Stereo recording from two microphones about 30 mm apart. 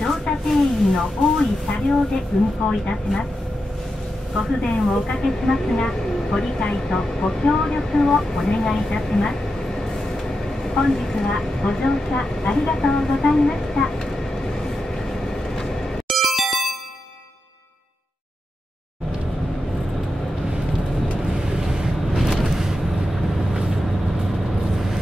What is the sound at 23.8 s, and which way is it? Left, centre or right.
Vehicle, centre.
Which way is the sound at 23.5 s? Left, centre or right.
Right.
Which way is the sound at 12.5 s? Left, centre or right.
Left.